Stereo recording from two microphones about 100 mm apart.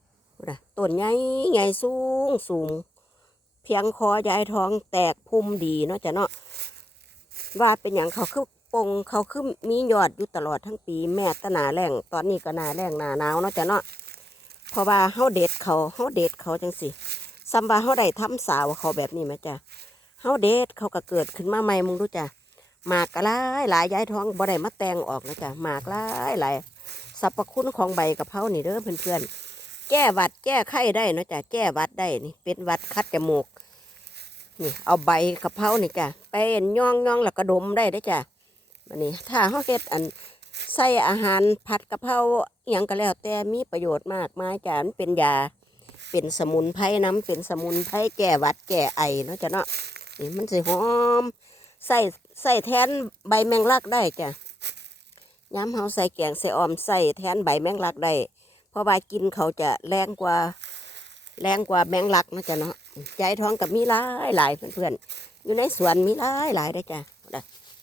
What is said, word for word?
นะต้นใหญ่ใหญ่สูงสูงเพียงคอยายทองแตกพุ่มดีเนาะจ้ะเนาะว่าเป็นอย่างเขาคือปงเขาคือมียอดอยู่ตลอดทั้งปีแม่ตะหนาแรงตอนนี้ก็หนาแรงหนาหนาวเนาะจ้ะเนาะเพราะว่าเฮาเด็ดเขาเฮาเด็ดเขาจังสิซัมบาเฮาได้ทำสาวเขาแบบนี้ไหมจ้ะเฮาเด็ดเขาก็เกิดขึ้นมาใหม่มึงดูจ้ะหมากหลายหลายยายทองบ่ได้มาแตงออกนะจ้ะหมากหลายหลายสรรพคุณของใบกะเพรานี่เด้อเพื่อนๆแก้หวัดแก้ไข้ได้เนาะจ้ะแก้หวัดได้นี่เป็นหวัดคัดจมูกนี่เอาใบกะเพรานี่จ้ะไปย่องย่องแล้วก็ดมได้ได้จ้ะวันนี้ถ้าเฮาเฮ็ดอันใส่อาหารผัดกะเพราอย่างก็แล้วแต่มีประโยชน์มากมายจ้ะมันเป็นยาเป็นสมุนไพรน้ำเป็นสมุนไพรแก้หวัดแก้ไอเนาะจ้ะเนาะนี่มันสิหอมใส่ใส่แทนใบแมงลักได้จ้ะย้ำเฮาใส่แกงใส่ออมใส่แทนใบแมงลักได้เพราะว่ากินเขาจะแรงกว่าแรงกว่าแมงลักนะจ้ะเนาะยายทองกับมีหลายหลายเพื่อนๆอยู่ในสวนมีหลายหลายได้จ้ะ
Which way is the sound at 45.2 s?
15° left (ahead or behind).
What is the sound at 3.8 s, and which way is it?
Speech, 25° left (ahead or behind).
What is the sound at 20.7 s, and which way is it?
Speech, 25° left (ahead or behind).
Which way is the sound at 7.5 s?
25° left (ahead or behind).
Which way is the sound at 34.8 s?
10° left (ahead or behind).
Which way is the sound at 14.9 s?
30° left (ahead or behind).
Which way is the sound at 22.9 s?
35° left (ahead or behind).